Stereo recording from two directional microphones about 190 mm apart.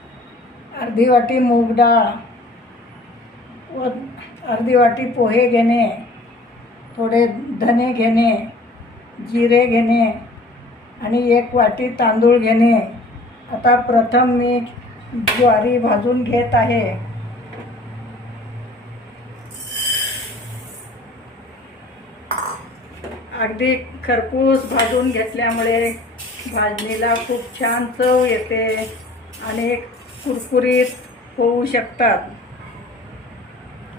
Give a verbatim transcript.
अर्धी वाटी मूग डाळ व अर्धी वाटी पोहे घेणे, थोडे धने घेणे, जिरे घेणे आणि एक वाटी तांदूळ घेणे। आता प्रथम मी ज्वारी भाजून घेत आहे। अगदी खरपूस भाजून घेतल्यामुळे भाजणीला खूप छान चव येते आणि कुरकुरीत होऊ शकतात।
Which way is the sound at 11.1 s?
55° left (ahead or behind).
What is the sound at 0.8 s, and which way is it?
A woman's voice, 55° left (ahead or behind).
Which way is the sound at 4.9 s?
65° left (ahead or behind).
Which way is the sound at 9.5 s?
60° left (ahead or behind).